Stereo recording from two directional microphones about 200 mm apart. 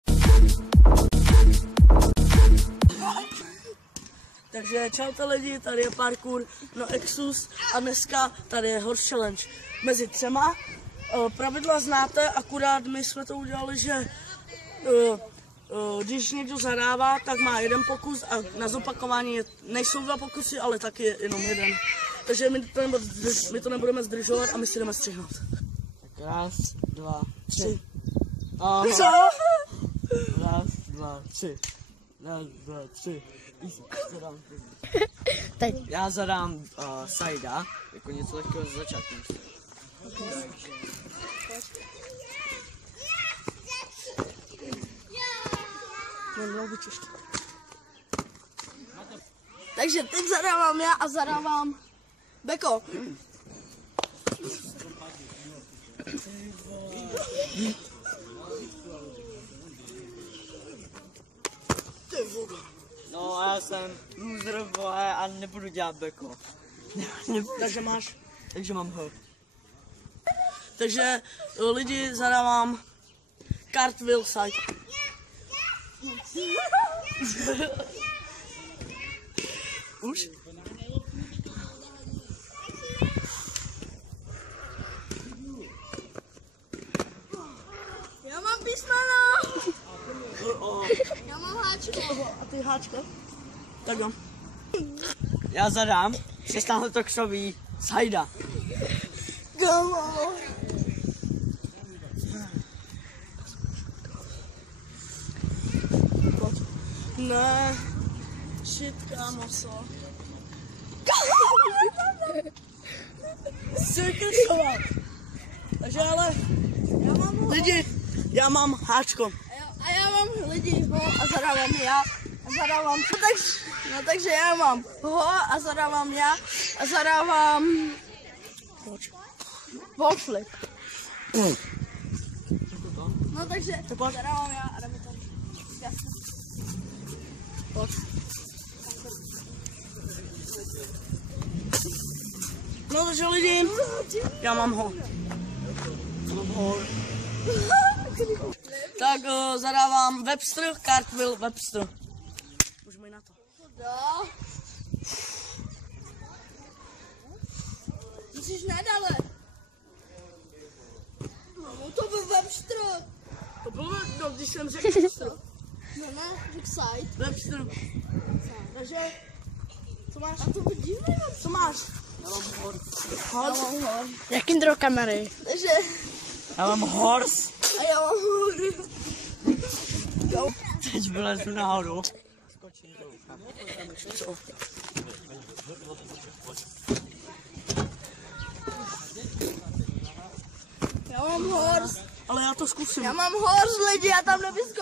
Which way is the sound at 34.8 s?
10° left (ahead or behind).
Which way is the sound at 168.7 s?
20° left (ahead or behind).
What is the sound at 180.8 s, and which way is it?
Speech, 5° right (ahead or behind).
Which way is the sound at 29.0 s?
15° left (ahead or behind).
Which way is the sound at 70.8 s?
5° right (ahead or behind).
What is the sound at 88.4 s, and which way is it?
Whimper, 20° right (ahead or behind).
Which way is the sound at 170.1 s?
30° left (ahead or behind).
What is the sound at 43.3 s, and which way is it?
Children playing, centre (ahead or behind).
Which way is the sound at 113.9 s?
50° right (ahead or behind).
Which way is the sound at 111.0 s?
30° right (ahead or behind).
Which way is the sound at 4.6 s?
10° left (ahead or behind).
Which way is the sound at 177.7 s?
20° left (ahead or behind).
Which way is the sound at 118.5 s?
30° right (ahead or behind).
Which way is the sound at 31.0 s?
20° right (ahead or behind).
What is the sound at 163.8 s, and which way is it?
Speech, 10° right (ahead or behind).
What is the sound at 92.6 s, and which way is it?
Speech, 35° left (ahead or behind).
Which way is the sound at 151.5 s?
Centre (ahead or behind).